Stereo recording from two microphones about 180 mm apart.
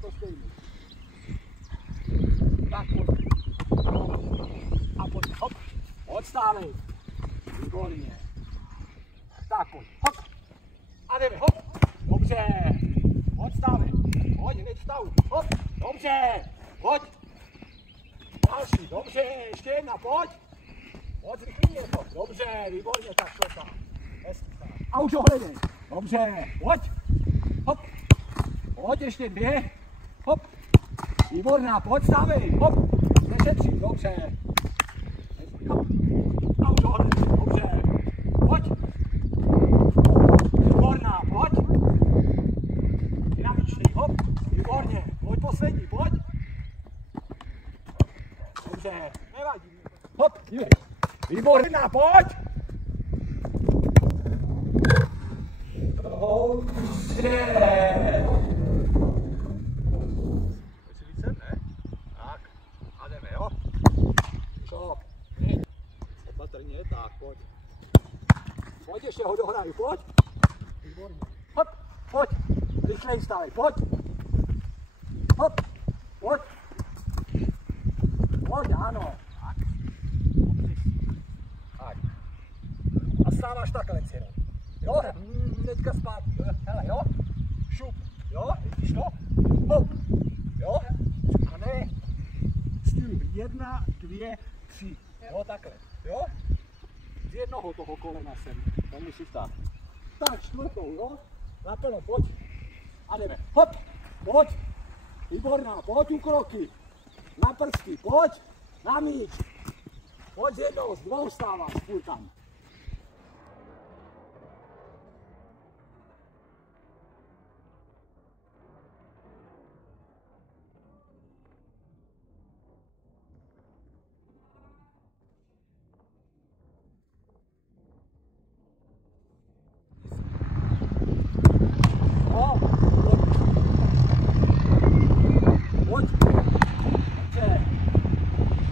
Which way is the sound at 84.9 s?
15° right (ahead or behind).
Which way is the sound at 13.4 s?
50° right (ahead or behind).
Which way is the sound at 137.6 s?
40° right (ahead or behind).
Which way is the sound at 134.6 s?
15° left (ahead or behind).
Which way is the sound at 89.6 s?
5° right (ahead or behind).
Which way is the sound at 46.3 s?
5° right (ahead or behind).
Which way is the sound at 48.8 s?
35° right (ahead or behind).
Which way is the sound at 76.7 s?
15° right (ahead or behind).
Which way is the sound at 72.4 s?
Centre (ahead or behind).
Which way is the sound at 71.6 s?
20° left (ahead or behind).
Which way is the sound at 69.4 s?
20° left (ahead or behind).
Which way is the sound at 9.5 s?
15° right (ahead or behind).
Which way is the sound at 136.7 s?
35° right (ahead or behind).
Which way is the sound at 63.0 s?
5° right (ahead or behind).